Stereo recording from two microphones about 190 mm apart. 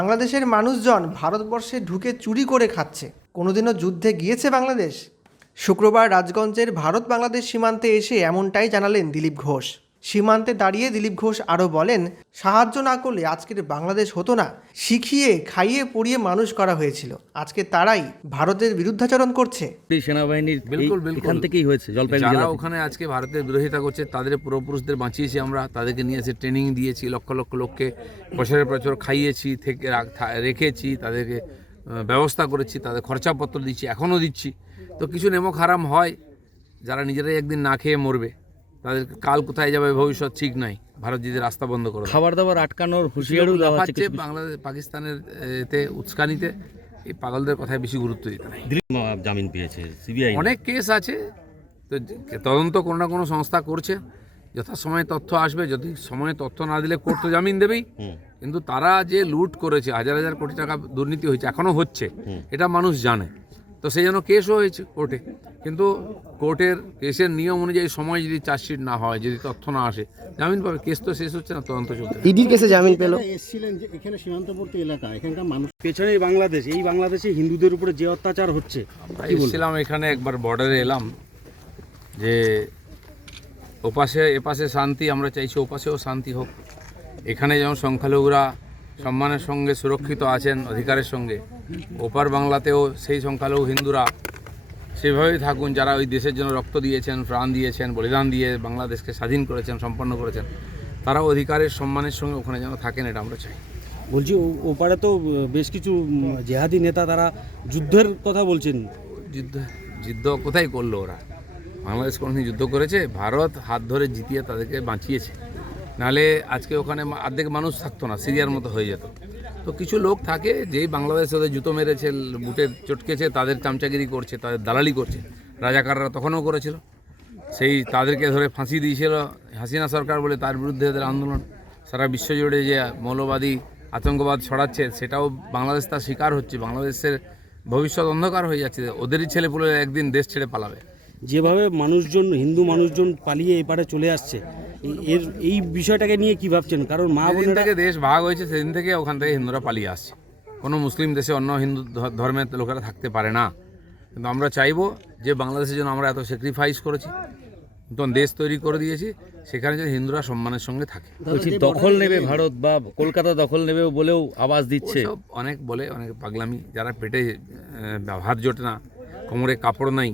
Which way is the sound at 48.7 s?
50° left (ahead or behind).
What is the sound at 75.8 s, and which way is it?
Speech, 55° right (ahead or behind).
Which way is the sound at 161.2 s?
50° left (ahead or behind).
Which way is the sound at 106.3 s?
50° right (ahead or behind).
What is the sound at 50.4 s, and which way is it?
Speech, 5° right (ahead or behind).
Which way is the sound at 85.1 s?
5° right (ahead or behind).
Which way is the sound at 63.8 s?
5° right (ahead or behind).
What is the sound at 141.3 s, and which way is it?
A man's voice, 50° right (ahead or behind).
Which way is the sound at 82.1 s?
5° right (ahead or behind).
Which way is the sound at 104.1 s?
50° right (ahead or behind).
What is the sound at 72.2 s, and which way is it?
Speech, 25° right (ahead or behind).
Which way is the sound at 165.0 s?
5° right (ahead or behind).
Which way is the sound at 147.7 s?
10° right (ahead or behind).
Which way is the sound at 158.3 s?
5° right (ahead or behind).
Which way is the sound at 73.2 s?
45° left (ahead or behind).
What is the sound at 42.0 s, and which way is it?
Speech, 45° left (ahead or behind).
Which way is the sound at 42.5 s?
45° left (ahead or behind).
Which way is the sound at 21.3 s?
45° left (ahead or behind).